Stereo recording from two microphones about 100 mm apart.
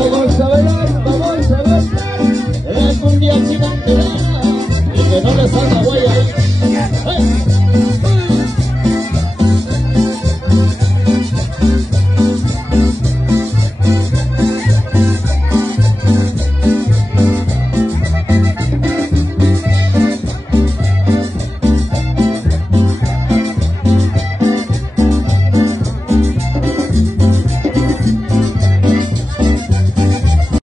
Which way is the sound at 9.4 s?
40° right (ahead or behind).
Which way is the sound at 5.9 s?
35° right (ahead or behind).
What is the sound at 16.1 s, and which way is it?
Music, 25° right (ahead or behind).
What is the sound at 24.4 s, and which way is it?
Music, 30° right (ahead or behind).